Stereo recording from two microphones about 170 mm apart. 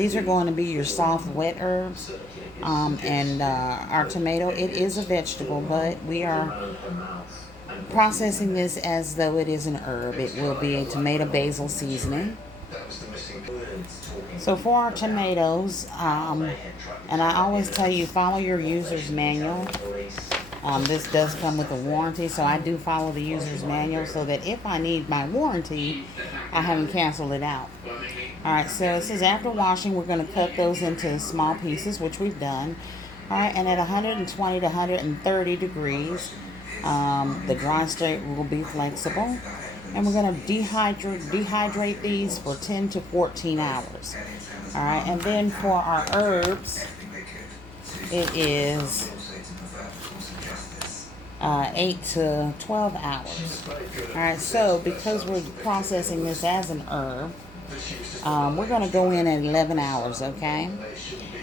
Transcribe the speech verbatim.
These are going to be your soft, wet herbs um, and uh, our tomato. It is a vegetable, but we are processing this as though it is an herb. It will be a tomato basil seasoning. So for our tomatoes, um, and I always tell you, follow your user's manual. Um, this does come with a warranty, so I do follow the user's manual so that if I need my warranty, I haven't canceled it out. Alright, so it says after washing, we're going to cut those into small pieces, which we've done. Alright, and at one hundred twenty to one hundred thirty degrees, um, the dry state will be flexible. And we're going to dehydrate, dehydrate these for ten to fourteen hours. Alright, and then for our herbs, it is uh, eight to twelve hours. Alright, so because we're processing this as an herb, um, we're going to go in at eleven hours, okay?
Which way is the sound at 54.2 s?
15° left (ahead or behind).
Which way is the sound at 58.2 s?
5° left (ahead or behind).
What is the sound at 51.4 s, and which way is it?
Speech, 10° left (ahead or behind).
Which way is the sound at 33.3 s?
20° left (ahead or behind).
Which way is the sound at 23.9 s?
20° left (ahead or behind).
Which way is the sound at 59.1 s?
20° left (ahead or behind).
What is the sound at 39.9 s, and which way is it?
Speech, 20° left (ahead or behind).